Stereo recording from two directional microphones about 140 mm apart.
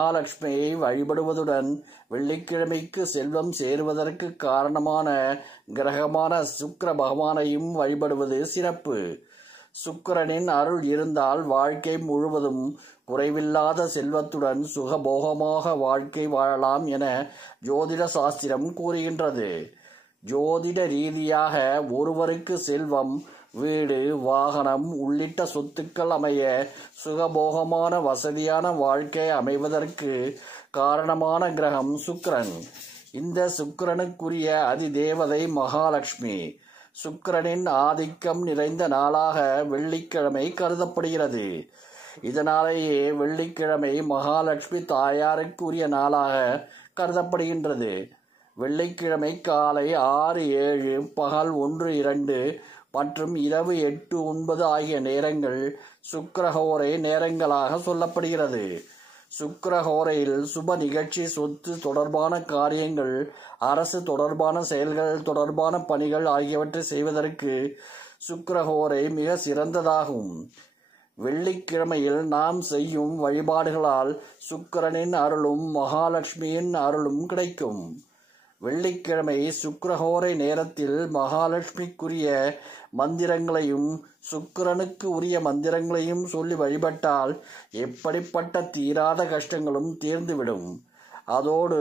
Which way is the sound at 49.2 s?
15° left (ahead or behind).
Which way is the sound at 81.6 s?
35° left (ahead or behind).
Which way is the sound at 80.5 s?
30° left (ahead or behind).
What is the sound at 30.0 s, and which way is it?
Speech, 25° left (ahead or behind).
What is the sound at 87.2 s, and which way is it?
Speech, 25° left (ahead or behind).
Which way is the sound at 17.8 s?
35° left (ahead or behind).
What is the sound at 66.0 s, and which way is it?
Speech, 30° left (ahead or behind).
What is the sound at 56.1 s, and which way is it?
Speech, 15° left (ahead or behind).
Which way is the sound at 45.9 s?
15° left (ahead or behind).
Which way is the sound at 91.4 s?
15° left (ahead or behind).